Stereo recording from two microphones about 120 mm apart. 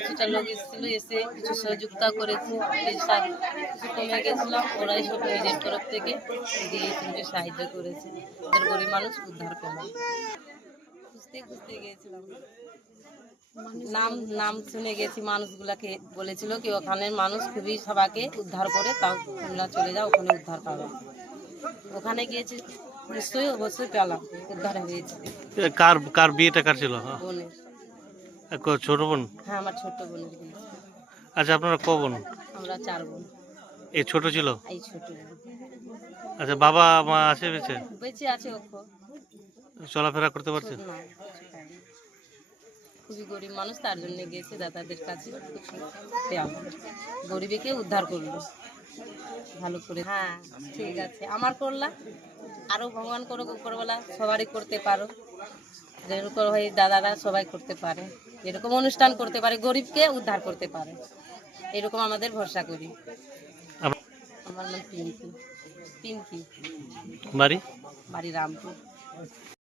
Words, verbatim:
কিছুটা লোক এসেছিল, এসে কিছু সহযোগিতা করেছে, কিছু কমে গেছিলাম, ওরাই সব নিজের তরফ থেকে দিয়ে কিছু সাহায্য করেছে, গরিব মানুষ উদ্ধার করলাম। খুঁজতে খুঁজতে গিয়েছিলাম, নাম নাম শুনে গেছি, মানুষগুলাকে বলেছিল কি ওখানের মানুষ খুবই সবাইকে উদ্ধার করে, তাও তোমরা চলে যাও, ওখানে উদ্ধার পাবে। ওখানে গিয়েছি, নিশ্চয়ই অবশ্যই পেলাম, উদ্ধার হয়েছে। কার কার বিয়েটা কার ছিল? বোনের। ছোট বোন? হ্যাঁ, আমার ছোট বোনের বিয়ে। আচ্ছা, আপনারা ক বোন? আমরা চার বোন। এই ছোট ছিল? এই ছোট বোন। আচ্ছা, বাবা মা আছে বেঁচে? বেঁচে আছে। ওখো চলাফেরা করতে পারছে? না, খুবই গরিব মানুষ, তার জন্য গেছে দাদাদের কাছে, গরিবকে উদ্ধার করলো ভালো করে। হ্যাঁ, ঠিক আছে, আমার করলা, আরো ভগবান করো, উপরবেলা সবারই করতে পারো, যেরকম হয় দাদারা সবাই করতে পারে, এরকম অনুষ্ঠান করতে পারে, গরিবকে উদ্ধার করতে পারে, এরকম আমাদের ভরসা করি। আমার নাম পিঙ্কি। পিঙ্কি। বাড়ি? বাড়ি রামপুর।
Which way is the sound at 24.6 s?
5° left (ahead or behind).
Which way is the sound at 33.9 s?
5° left (ahead or behind).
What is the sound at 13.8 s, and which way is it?
Speech, 50° left (ahead or behind).